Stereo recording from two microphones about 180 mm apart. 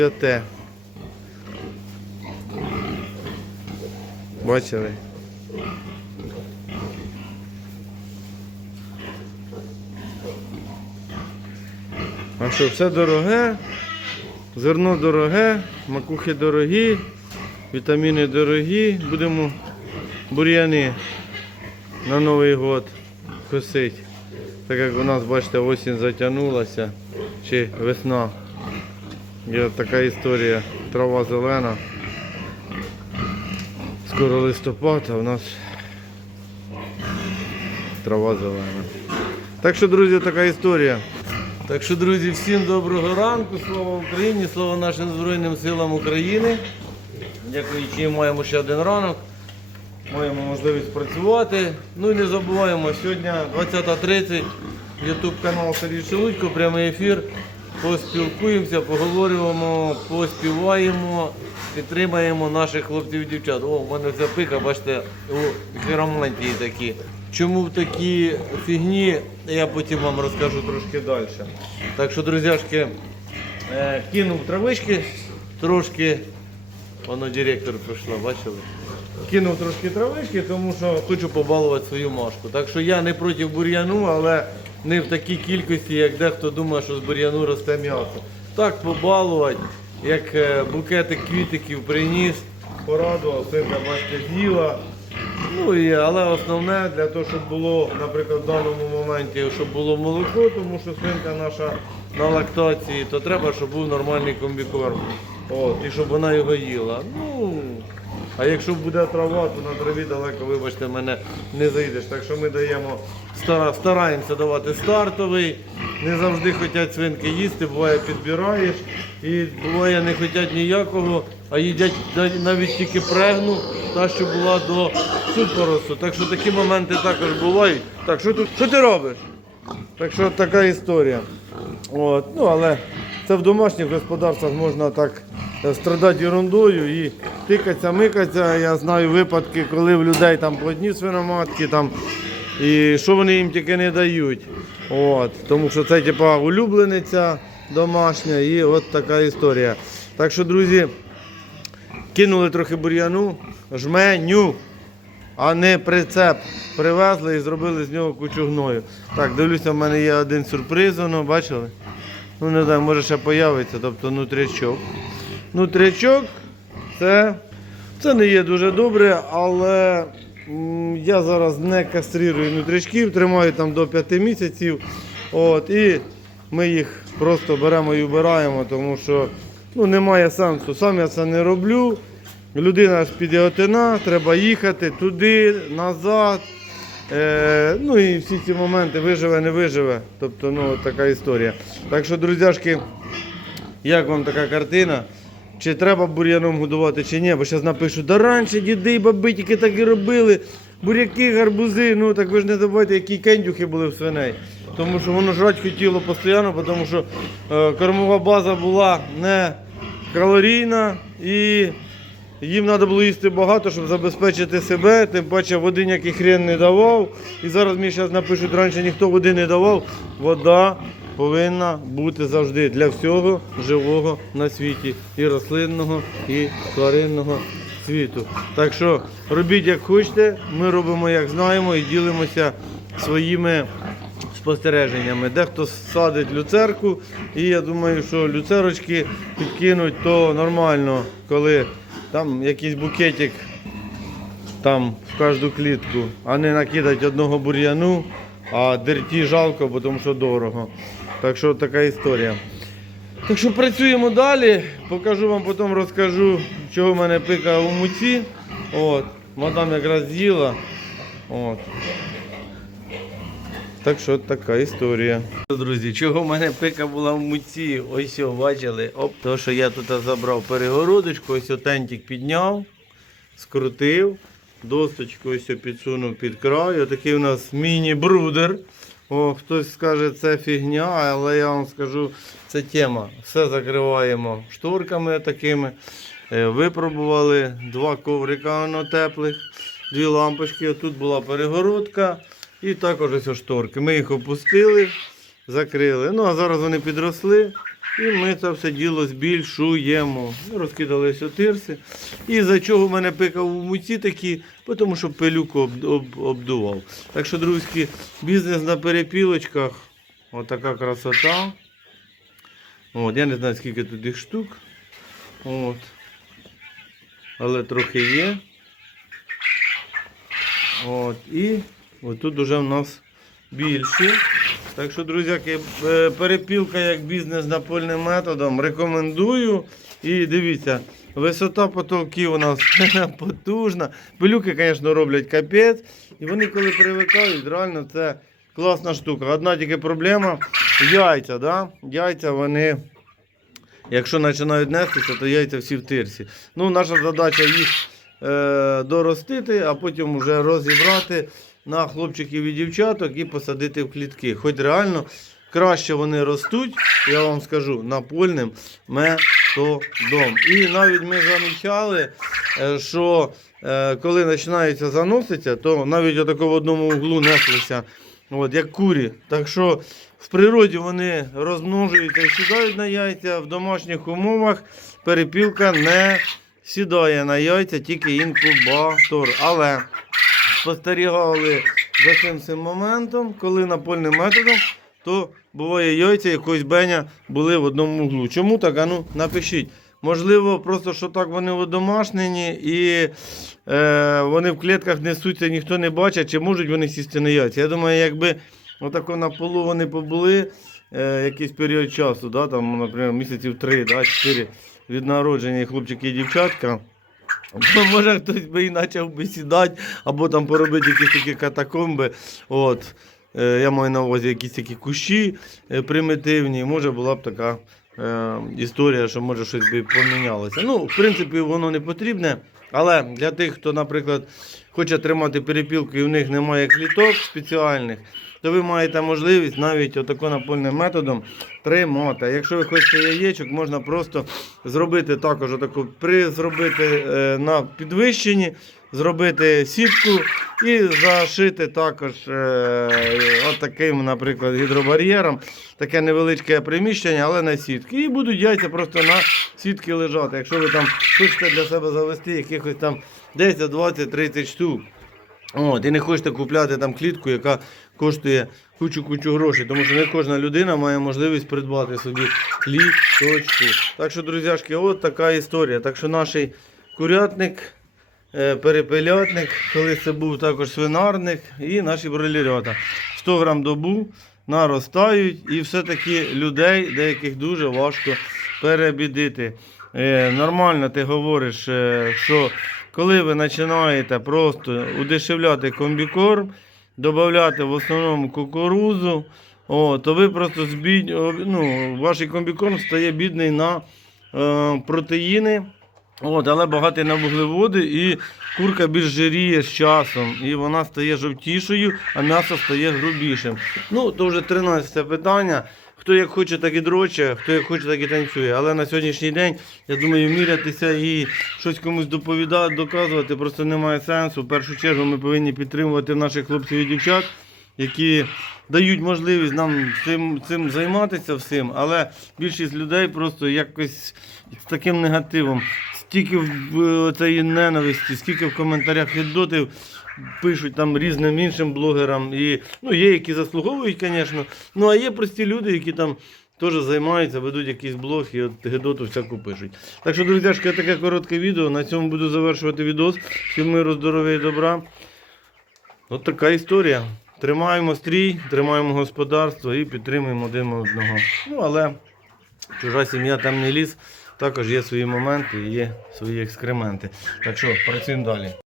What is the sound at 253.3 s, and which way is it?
A man's voice, centre (ahead or behind).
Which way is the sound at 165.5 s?
10° left (ahead or behind).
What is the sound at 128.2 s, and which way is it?
A man's voice, 20° right (ahead or behind).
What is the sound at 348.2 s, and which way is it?
Speech, 5° left (ahead or behind).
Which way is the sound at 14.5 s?
5° right (ahead or behind).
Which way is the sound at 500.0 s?
20° left (ahead or behind).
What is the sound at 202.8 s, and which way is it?
A man's voice, 20° right (ahead or behind).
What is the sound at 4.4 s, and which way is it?
Speech, centre (ahead or behind).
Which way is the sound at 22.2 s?
10° right (ahead or behind).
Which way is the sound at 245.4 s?
15° right (ahead or behind).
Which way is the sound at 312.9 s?
5° left (ahead or behind).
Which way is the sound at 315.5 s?
Centre (ahead or behind).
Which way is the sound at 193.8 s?
Centre (ahead or behind).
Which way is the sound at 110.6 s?
5° left (ahead or behind).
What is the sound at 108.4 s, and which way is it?
A man's voice, 5° left (ahead or behind).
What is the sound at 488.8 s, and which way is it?
A man's voice, 5° right (ahead or behind).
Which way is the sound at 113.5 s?
5° left (ahead or behind).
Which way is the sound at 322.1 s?
10° left (ahead or behind).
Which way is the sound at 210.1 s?
10° right (ahead or behind).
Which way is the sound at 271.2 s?
5° left (ahead or behind).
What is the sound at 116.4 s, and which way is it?
A man's voice, 5° left (ahead or behind).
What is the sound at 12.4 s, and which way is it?
Speech, 5° left (ahead or behind).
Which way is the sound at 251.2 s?
5° right (ahead or behind).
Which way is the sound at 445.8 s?
5° right (ahead or behind).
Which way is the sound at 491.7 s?
Centre (ahead or behind).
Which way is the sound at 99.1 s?
5° left (ahead or behind).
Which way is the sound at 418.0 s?
5° left (ahead or behind).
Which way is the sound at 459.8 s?
5° right (ahead or behind).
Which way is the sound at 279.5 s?
10° left (ahead or behind).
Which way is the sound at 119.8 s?
5° left (ahead or behind).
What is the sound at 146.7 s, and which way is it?
A man's voice, 20° left (ahead or behind).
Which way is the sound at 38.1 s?
Centre (ahead or behind).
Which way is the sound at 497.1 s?
10° left (ahead or behind).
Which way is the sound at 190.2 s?
10° right (ahead or behind).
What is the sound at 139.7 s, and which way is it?
Speech, 5° right (ahead or behind).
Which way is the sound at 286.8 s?
20° left (ahead or behind).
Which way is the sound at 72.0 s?
10° left (ahead or behind).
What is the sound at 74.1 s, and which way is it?
A man's voice, centre (ahead or behind).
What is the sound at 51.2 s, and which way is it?
A man's voice, 5° left (ahead or behind).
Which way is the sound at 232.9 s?
Centre (ahead or behind).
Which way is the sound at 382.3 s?
20° left (ahead or behind).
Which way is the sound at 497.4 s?
5° right (ahead or behind).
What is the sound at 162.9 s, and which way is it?
A man's voice, 10° right (ahead or behind).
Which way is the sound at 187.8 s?
10° left (ahead or behind).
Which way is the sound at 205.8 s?
5° right (ahead or behind).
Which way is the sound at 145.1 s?
10° right (ahead or behind).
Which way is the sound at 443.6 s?
5° right (ahead or behind).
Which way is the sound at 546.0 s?
5° right (ahead or behind).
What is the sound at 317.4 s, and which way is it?
Filing, 5° left (ahead or behind).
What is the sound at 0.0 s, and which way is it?
Speech, centre (ahead or behind).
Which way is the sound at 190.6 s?
5° left (ahead or behind).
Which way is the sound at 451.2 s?
35° left (ahead or behind).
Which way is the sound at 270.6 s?
10° right (ahead or behind).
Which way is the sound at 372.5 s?
10° left (ahead or behind).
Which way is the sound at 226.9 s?
20° left (ahead or behind).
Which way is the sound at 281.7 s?
15° left (ahead or behind).